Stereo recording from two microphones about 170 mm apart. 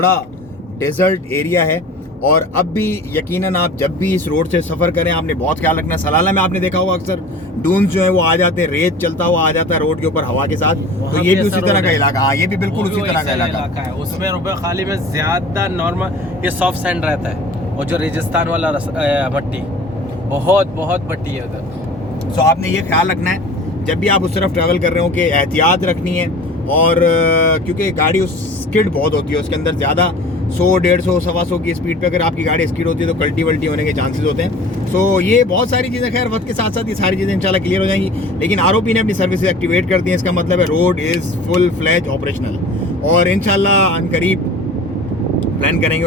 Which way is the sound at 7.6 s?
10° left (ahead or behind).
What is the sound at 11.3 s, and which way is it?
Speech, 15° left (ahead or behind).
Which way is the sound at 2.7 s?
15° left (ahead or behind).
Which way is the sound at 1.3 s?
15° left (ahead or behind).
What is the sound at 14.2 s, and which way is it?
Speech, 20° right (ahead or behind).